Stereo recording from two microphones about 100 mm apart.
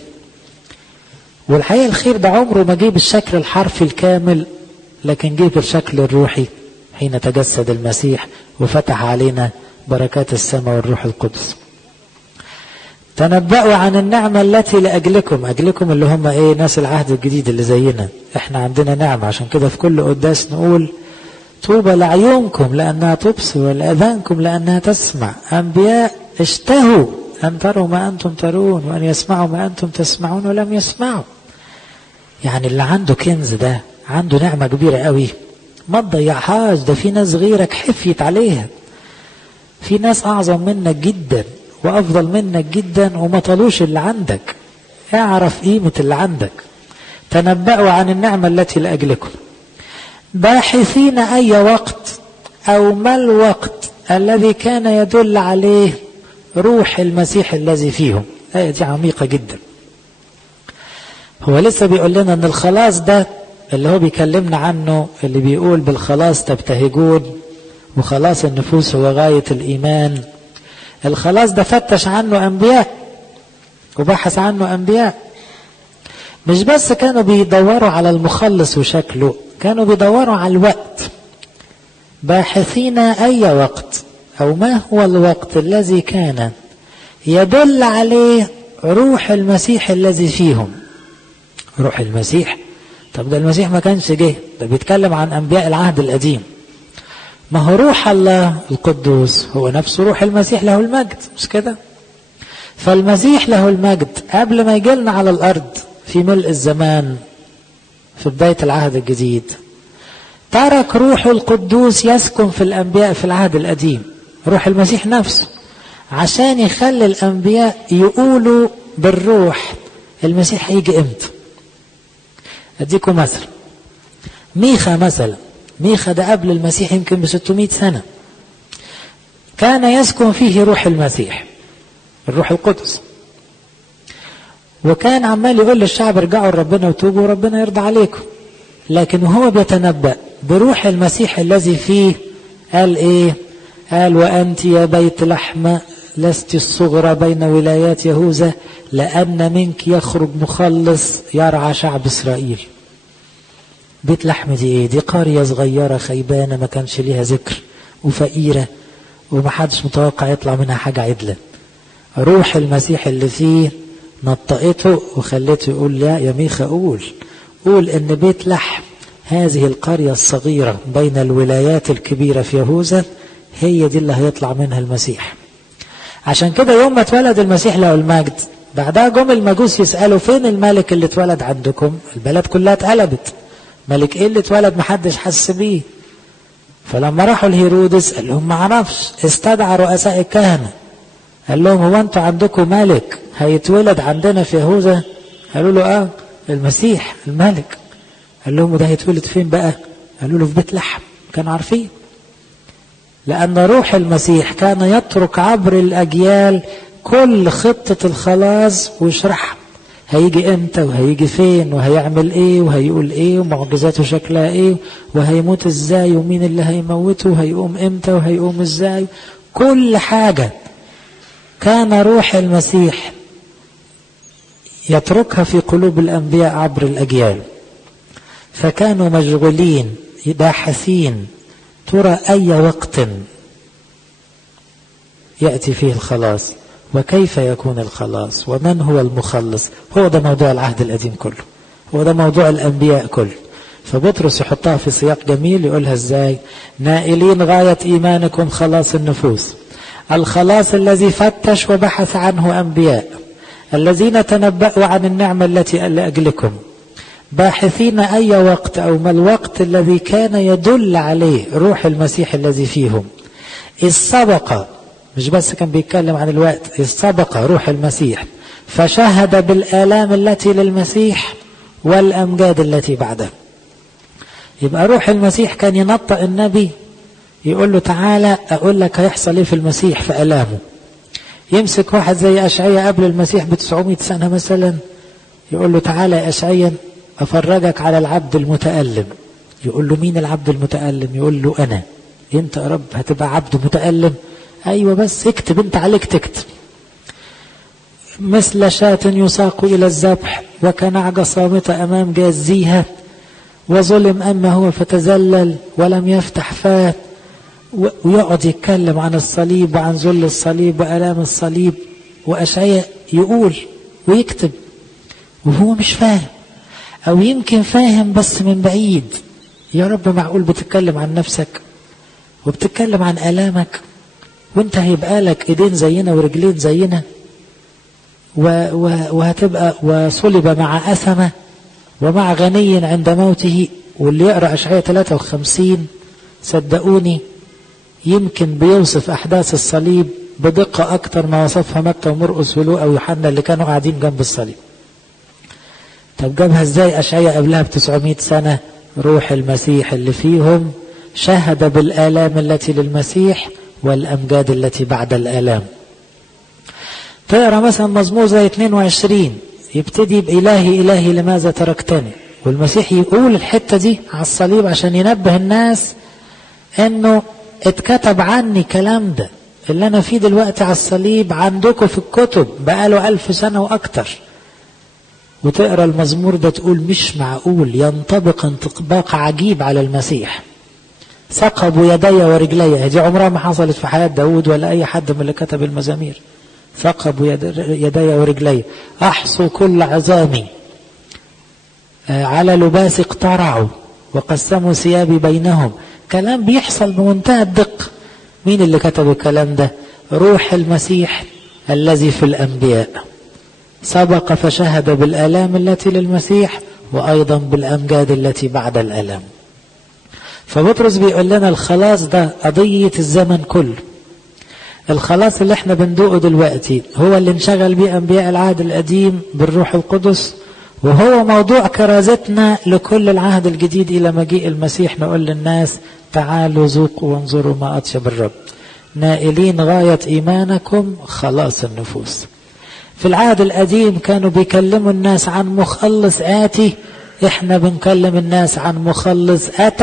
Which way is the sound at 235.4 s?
Centre (ahead or behind).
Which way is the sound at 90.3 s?
Centre (ahead or behind).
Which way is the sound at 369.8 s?
Centre (ahead or behind).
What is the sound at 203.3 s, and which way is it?
Speech, centre (ahead or behind).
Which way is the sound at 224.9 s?
Centre (ahead or behind).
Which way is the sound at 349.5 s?
10° right (ahead or behind).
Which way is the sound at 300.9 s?
Centre (ahead or behind).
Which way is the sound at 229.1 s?
15° right (ahead or behind).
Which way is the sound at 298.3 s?
Centre (ahead or behind).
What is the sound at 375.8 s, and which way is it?
A man's voice, centre (ahead or behind).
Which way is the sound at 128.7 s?
Centre (ahead or behind).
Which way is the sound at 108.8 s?
15° right (ahead or behind).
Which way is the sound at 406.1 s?
15° right (ahead or behind).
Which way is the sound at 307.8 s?
Centre (ahead or behind).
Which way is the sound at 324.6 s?
Centre (ahead or behind).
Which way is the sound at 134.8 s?
Centre (ahead or behind).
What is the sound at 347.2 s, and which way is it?
A man's voice, centre (ahead or behind).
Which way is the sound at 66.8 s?
Centre (ahead or behind).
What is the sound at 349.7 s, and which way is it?
A man's voice, centre (ahead or behind).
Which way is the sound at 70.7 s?
Centre (ahead or behind).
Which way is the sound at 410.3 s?
Centre (ahead or behind).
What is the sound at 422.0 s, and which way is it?
A man's voice, centre (ahead or behind).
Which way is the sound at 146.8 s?
Centre (ahead or behind).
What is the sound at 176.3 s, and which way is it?
A man's voice, centre (ahead or behind).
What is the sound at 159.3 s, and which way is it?
A man's voice, centre (ahead or behind).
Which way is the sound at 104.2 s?
15° right (ahead or behind).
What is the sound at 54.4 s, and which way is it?
A man's voice, centre (ahead or behind).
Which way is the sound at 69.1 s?
10° right (ahead or behind).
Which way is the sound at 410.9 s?
Centre (ahead or behind).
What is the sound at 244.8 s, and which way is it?
A man's voice, 10° right (ahead or behind).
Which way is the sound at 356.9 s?
Centre (ahead or behind).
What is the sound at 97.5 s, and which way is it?
A man's voice, centre (ahead or behind).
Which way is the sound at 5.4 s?
10° right (ahead or behind).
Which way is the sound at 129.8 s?
Centre (ahead or behind).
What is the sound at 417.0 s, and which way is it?
A man's voice, centre (ahead or behind).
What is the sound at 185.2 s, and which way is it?
Speech, centre (ahead or behind).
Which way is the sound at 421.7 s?
10° right (ahead or behind).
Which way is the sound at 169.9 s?
15° right (ahead or behind).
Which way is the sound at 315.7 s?
15° right (ahead or behind).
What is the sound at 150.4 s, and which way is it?
A man's voice, 15° right (ahead or behind).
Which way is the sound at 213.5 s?
15° right (ahead or behind).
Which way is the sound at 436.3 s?
Centre (ahead or behind).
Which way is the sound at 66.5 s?
10° right (ahead or behind).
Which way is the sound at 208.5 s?
Centre (ahead or behind).